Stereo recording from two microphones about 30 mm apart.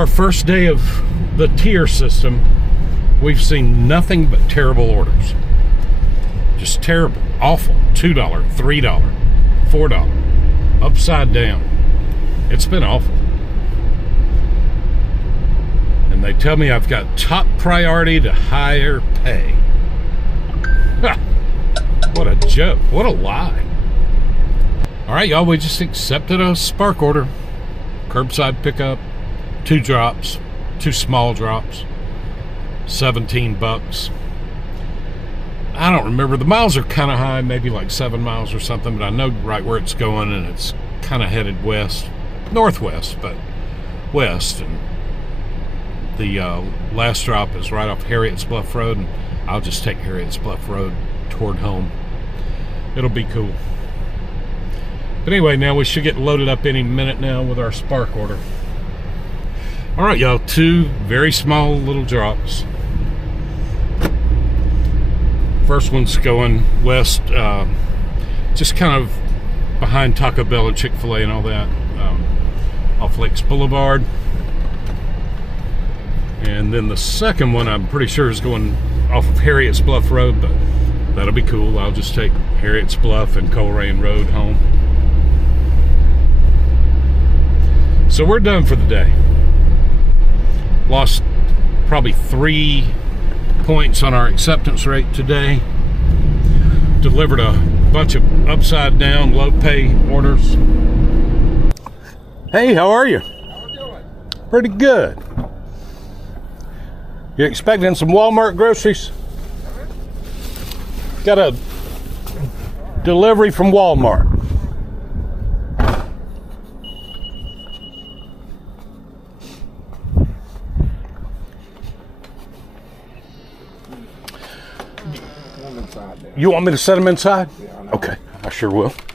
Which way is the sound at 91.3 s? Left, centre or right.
Centre.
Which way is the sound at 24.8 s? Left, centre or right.
Centre.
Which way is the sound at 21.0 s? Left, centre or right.
Centre.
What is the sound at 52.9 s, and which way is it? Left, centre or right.
Speech, centre.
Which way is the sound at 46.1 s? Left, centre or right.
Centre.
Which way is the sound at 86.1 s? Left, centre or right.
Centre.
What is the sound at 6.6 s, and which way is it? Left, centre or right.
Speech, centre.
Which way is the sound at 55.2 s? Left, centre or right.
Centre.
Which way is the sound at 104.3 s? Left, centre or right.
Centre.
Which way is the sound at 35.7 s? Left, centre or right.
Centre.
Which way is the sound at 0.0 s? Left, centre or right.
Centre.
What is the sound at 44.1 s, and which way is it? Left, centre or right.
Speech, centre.